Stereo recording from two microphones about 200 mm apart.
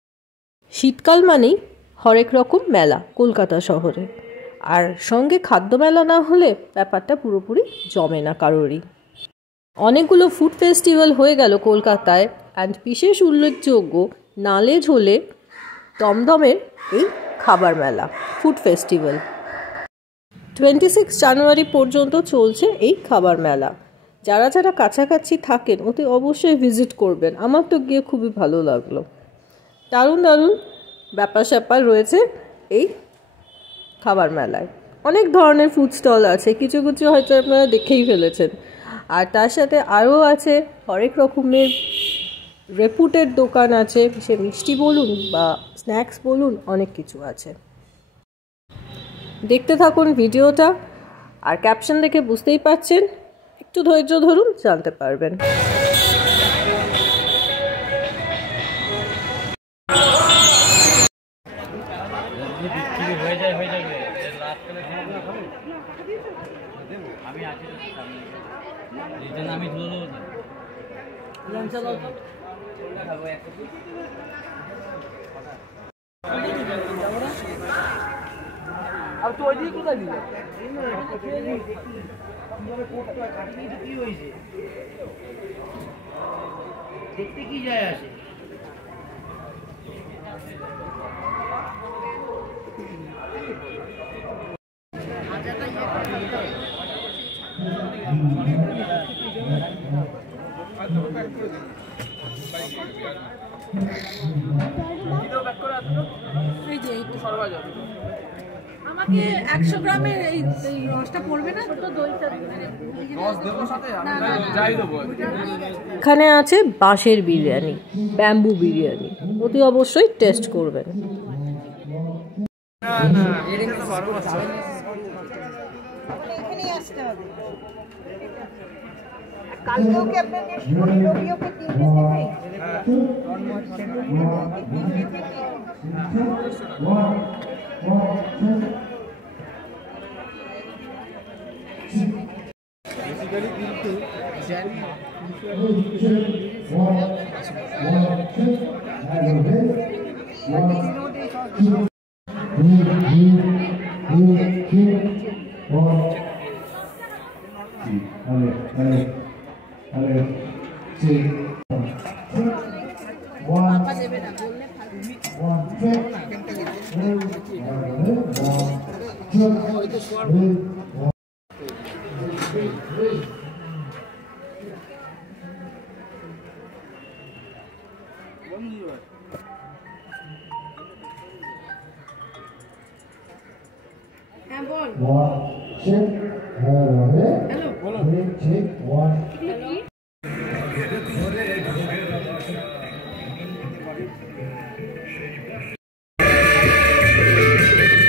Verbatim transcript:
শীতকাল মানেই হরেক রকম মেলা কলকাতা শহরে, আর সঙ্গে খাদ্য মেলা না হলে ব্যাপারটা পুরোপুরি জমে না কারোরই। অনেকগুলো ফুড ফেস্টিভ্যাল হয়ে গেল কলকাতায়, অ্যান্ড বিশেষ উল্লেখযোগ্য নালেজ হলে দমদমের এই খাবার মেলা food festival. Twenty six January পর্যন্ত চলছে এই খাবার মেলা। যারা যারা কাছাকাছি থাকেন ওতে অবশ্যই ভিজিট করবেন, আমার তো গিয়ে খুবই ভালো লাগলো। দারুণ দারুণ ব্যাপার স্যাপার রয়েছে এই খাবার মেলায়। অনেক ধরনের ফুড স্টল আছে, কিছু কিছু হয়তো আপনারা দেখেই ফেলেছেন, আর তার সাথে আরও আছে হরেক রকমের রেপুটেড দোকান আছে, সে মিষ্টি বলুন বা স্ন্যাক্স বলুন, অনেক কিছু আছে। দেখতে থাকুন ভিডিওটা, আর ক্যাপশন দেখে বুঝতেই পারছেন, একটু ধৈর্য ধরুন, জানতে পারবেন। আর তো ওইদিকে কোথায় দিল? কি হয়েছে দেখতে কি যায় আসে? আমাকে একশো গ্রামের এই রসটা পড়বে না, তো দইটা রস দেব সাথে যাই দেব। এখানে আছে বাঁশের বিরিয়ানি, ব্যাম্বু বিরিয়ানি, অতি অবশ্যই টেস্ট করবেন। না না এটা কিন্তু সর্বনাশ, এখানেই আসতে হবে। কালকেও কি আপনাকে রবিও কে তিনটে থেকে হ্যাঁ তিনটে থেকে বেসিক্যালি কিন্তু জানি হ্যাঁ বল হ্যালো বলো ঠিক ওয়ান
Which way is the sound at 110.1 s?
65° right (ahead or behind).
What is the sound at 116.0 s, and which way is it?
A woman's voice, 20° left (ahead or behind).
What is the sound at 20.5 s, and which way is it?
Speech, 20° left (ahead or behind).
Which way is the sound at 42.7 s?
20° left (ahead or behind).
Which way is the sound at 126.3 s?
25° right (ahead or behind).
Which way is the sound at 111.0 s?
60° left (ahead or behind).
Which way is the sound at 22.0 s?
25° left (ahead or behind).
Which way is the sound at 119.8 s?
20° left (ahead or behind).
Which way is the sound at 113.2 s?
15° left (ahead or behind).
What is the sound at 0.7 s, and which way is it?
A woman's voice, 30° left (ahead or behind).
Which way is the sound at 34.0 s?
20° left (ahead or behind).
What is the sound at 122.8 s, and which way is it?
A woman's voice, 10° left (ahead or behind).